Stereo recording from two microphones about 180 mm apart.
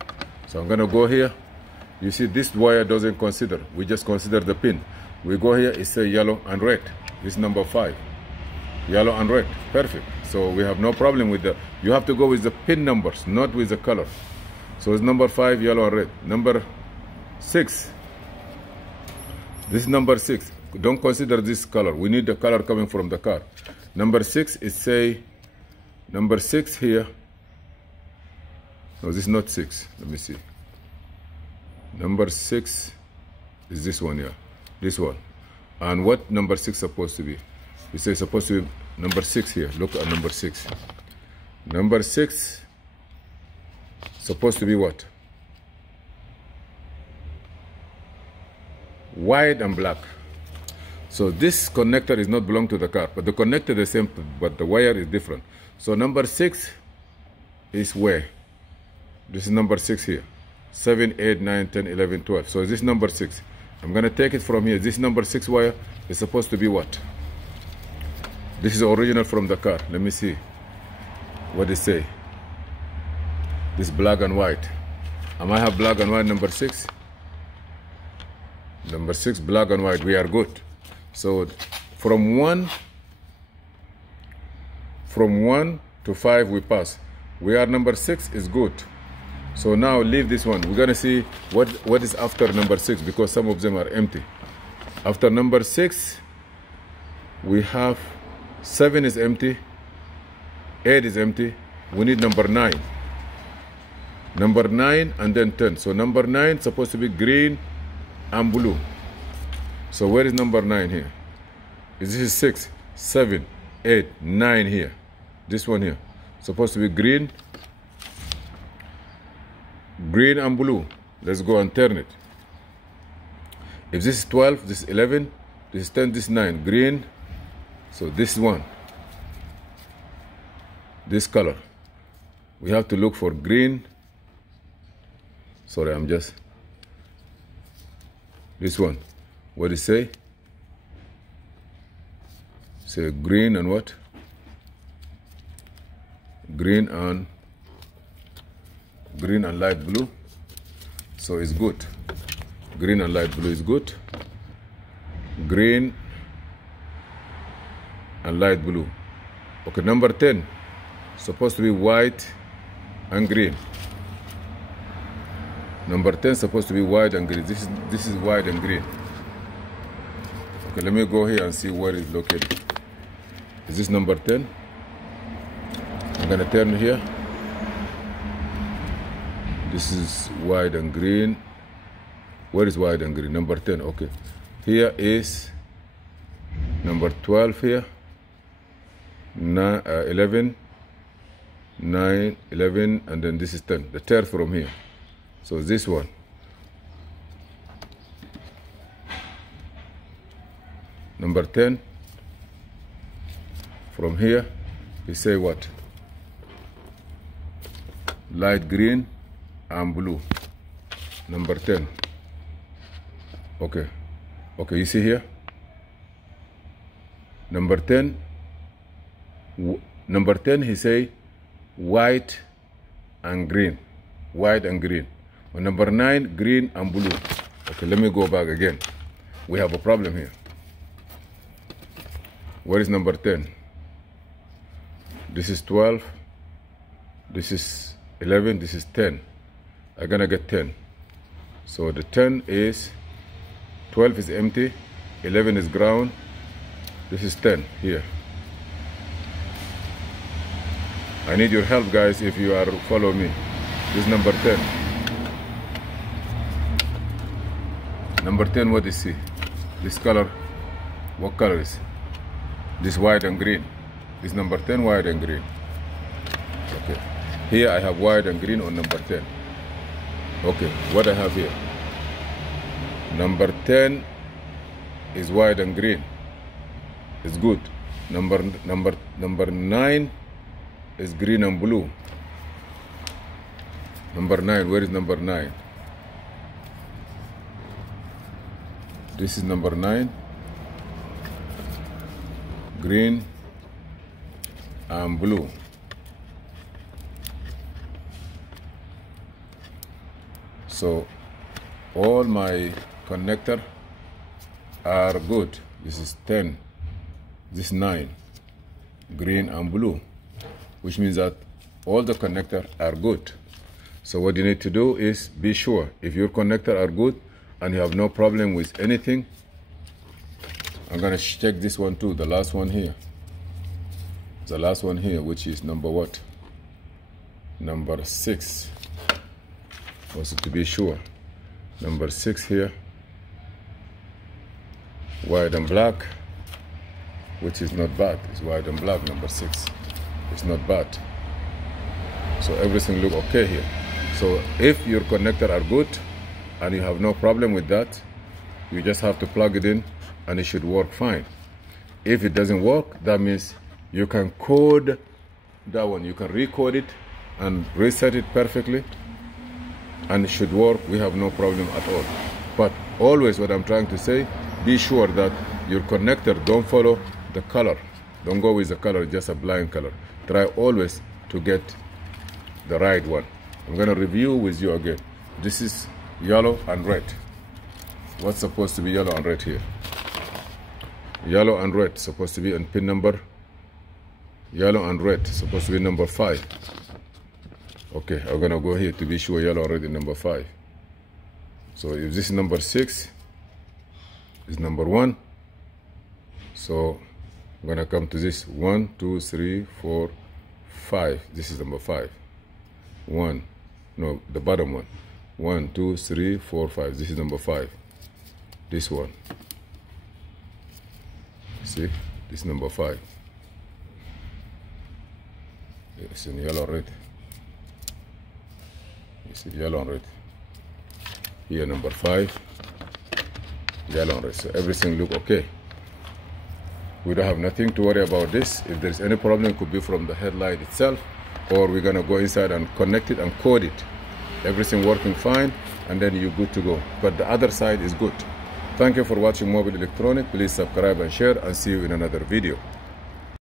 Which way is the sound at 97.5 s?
20° right (ahead or behind).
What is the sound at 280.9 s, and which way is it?
Speech, 20° right (ahead or behind).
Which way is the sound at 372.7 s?
15° right (ahead or behind).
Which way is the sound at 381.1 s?
20° right (ahead or behind).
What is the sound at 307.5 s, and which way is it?
Speech, 40° right (ahead or behind).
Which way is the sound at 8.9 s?
10° right (ahead or behind).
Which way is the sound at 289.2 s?
30° right (ahead or behind).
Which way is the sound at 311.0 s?
35° right (ahead or behind).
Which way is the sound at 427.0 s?
10° right (ahead or behind).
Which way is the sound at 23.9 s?
10° right (ahead or behind).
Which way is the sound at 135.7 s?
10° right (ahead or behind).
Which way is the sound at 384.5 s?
15° right (ahead or behind).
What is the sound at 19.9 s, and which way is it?
Speech, 10° right (ahead or behind).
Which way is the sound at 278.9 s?
15° right (ahead or behind).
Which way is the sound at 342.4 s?
25° right (ahead or behind).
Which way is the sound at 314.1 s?
10° right (ahead or behind).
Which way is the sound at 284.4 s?
20° right (ahead or behind).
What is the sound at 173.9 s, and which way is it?
Speech, 30° right (ahead or behind).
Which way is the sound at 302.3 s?
30° right (ahead or behind).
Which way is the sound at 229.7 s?
15° right (ahead or behind).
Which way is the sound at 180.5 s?
20° right (ahead or behind).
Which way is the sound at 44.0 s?
35° right (ahead or behind).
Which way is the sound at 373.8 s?
10° right (ahead or behind).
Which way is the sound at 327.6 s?
35° right (ahead or behind).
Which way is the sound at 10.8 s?
Centre (ahead or behind).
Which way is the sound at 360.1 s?
15° right (ahead or behind).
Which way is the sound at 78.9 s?
10° right (ahead or behind).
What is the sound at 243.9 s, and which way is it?
Speech, 10° right (ahead or behind).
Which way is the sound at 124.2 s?
20° right (ahead or behind).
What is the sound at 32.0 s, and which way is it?
Speech, 10° right (ahead or behind).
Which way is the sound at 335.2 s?
15° right (ahead or behind).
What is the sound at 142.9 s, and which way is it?
Speech, 15° right (ahead or behind).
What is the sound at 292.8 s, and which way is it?
Speech, 25° right (ahead or behind).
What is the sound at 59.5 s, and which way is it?
A man's voice, 15° right (ahead or behind).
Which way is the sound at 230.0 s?
5° right (ahead or behind).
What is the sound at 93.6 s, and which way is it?
Speech, 20° right (ahead or behind).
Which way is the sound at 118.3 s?
20° right (ahead or behind).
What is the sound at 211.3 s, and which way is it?
Speech, 20° right (ahead or behind).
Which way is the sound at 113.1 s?
20° right (ahead or behind).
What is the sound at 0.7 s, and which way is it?
Speech, 20° right (ahead or behind).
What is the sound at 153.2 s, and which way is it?
A man's voice, 20° right (ahead or behind).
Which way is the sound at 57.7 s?
10° right (ahead or behind).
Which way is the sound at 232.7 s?
10° right (ahead or behind).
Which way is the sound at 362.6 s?
20° right (ahead or behind).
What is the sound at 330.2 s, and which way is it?
Speech, 20° right (ahead or behind).